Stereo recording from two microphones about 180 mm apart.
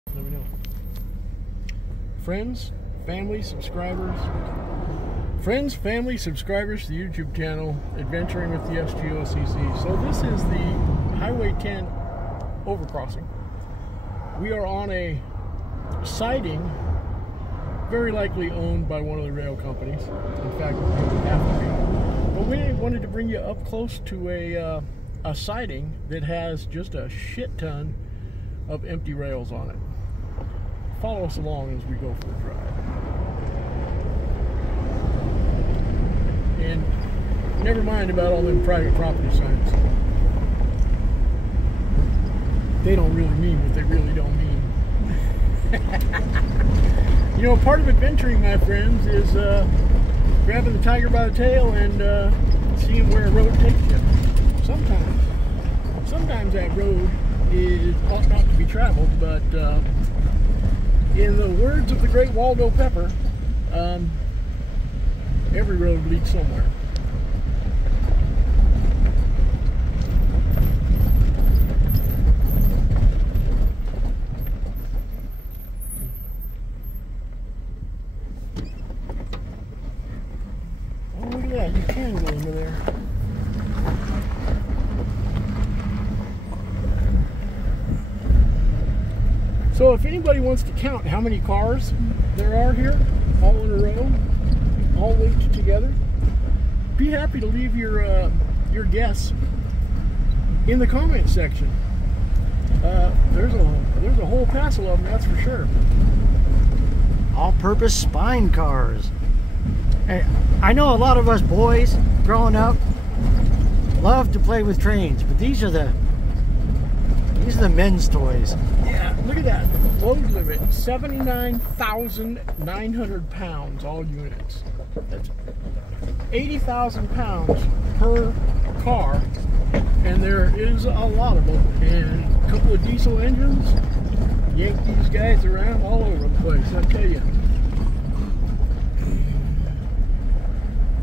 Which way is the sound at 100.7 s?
25° right (ahead or behind).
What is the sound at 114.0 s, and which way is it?
Speech, 5° right (ahead or behind).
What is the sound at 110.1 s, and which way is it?
Speech, 5° left (ahead or behind).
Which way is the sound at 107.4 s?
5° left (ahead or behind).